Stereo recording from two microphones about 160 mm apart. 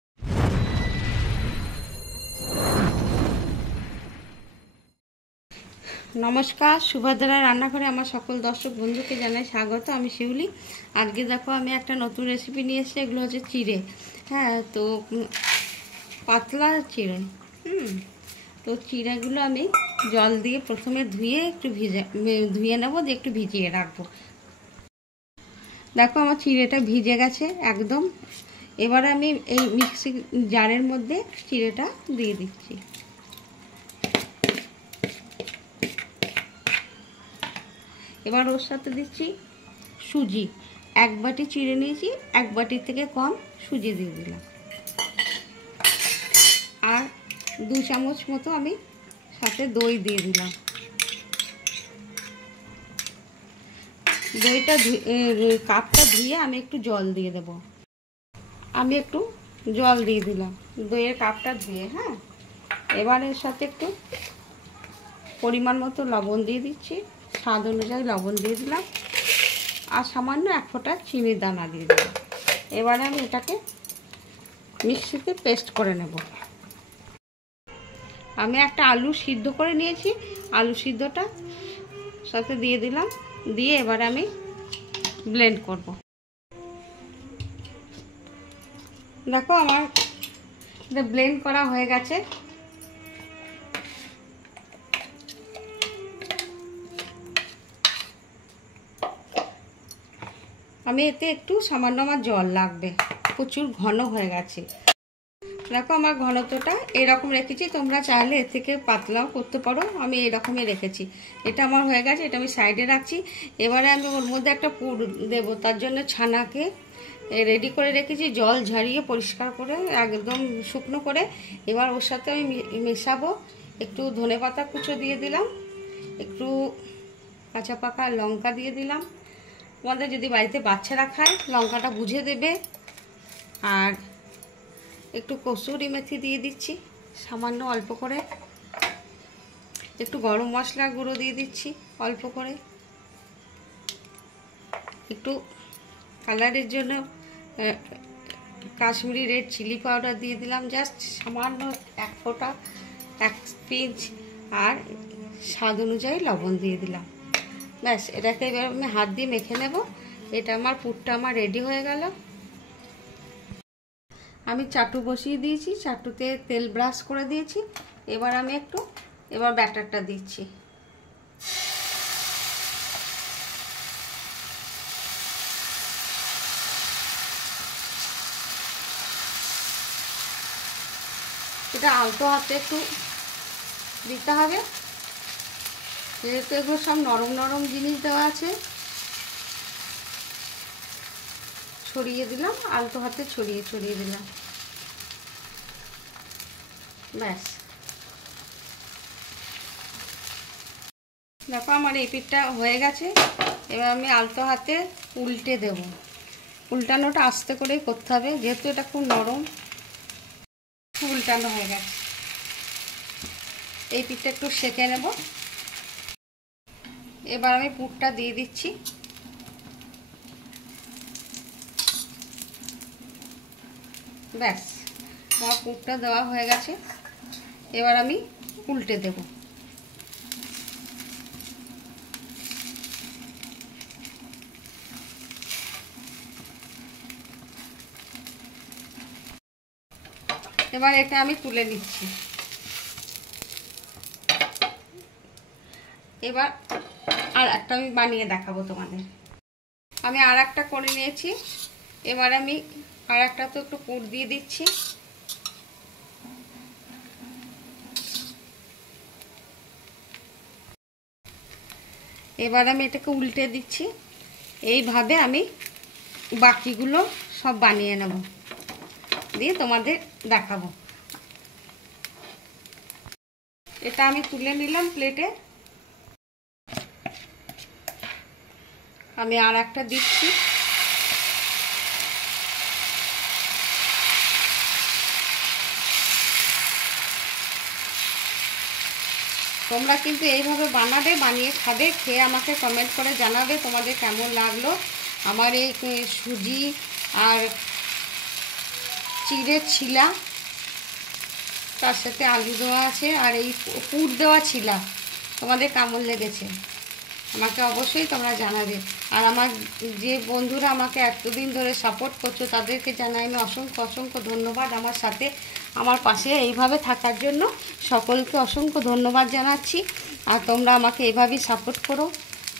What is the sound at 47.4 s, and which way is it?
Speech, 35° left (ahead or behind).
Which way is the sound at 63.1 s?
45° left (ahead or behind).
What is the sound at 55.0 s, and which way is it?
Speech, 55° left (ahead or behind).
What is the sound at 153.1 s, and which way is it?
A woman's voice, 60° left (ahead or behind).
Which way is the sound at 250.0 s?
60° left (ahead or behind).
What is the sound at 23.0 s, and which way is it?
Speech, 55° left (ahead or behind).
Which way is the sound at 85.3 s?
35° left (ahead or behind).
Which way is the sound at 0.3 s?
Centre (ahead or behind).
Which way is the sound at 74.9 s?
35° left (ahead or behind).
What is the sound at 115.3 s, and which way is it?
Speech, 55° left (ahead or behind).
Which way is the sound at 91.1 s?
15° left (ahead or behind).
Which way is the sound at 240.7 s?
60° left (ahead or behind).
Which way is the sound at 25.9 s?
70° left (ahead or behind).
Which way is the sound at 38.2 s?
70° left (ahead or behind).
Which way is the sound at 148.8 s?
50° left (ahead or behind).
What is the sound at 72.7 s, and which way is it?
Speech, 35° left (ahead or behind).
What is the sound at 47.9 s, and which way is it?
Speech, 65° left (ahead or behind).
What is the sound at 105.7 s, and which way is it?
Speech, 65° left (ahead or behind).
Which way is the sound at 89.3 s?
40° left (ahead or behind).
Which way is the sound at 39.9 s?
50° left (ahead or behind).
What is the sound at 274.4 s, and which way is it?
Speech, 55° left (ahead or behind).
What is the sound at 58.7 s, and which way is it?
Speech, 40° left (ahead or behind).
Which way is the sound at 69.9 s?
30° left (ahead or behind).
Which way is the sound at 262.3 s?
55° left (ahead or behind).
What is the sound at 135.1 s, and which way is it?
Speech, 45° left (ahead or behind).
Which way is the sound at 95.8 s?
35° left (ahead or behind).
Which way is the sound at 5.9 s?
75° left (ahead or behind).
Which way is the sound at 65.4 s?
35° left (ahead or behind).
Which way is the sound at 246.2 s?
65° left (ahead or behind).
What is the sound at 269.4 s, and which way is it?
Speech, 55° left (ahead or behind).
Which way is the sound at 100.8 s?
55° left (ahead or behind).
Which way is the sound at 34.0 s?
35° left (ahead or behind).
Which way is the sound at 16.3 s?
55° left (ahead or behind).